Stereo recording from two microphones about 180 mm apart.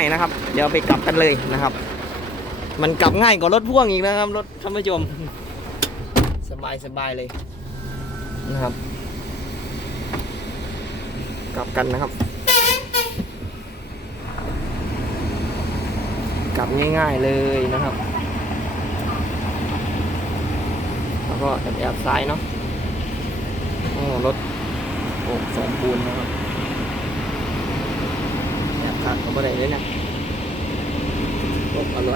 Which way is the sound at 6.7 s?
35° left (ahead or behind).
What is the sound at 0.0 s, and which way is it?
Speech, 5° left (ahead or behind).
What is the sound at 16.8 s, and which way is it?
Speech, 15° right (ahead or behind).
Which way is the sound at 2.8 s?
30° left (ahead or behind).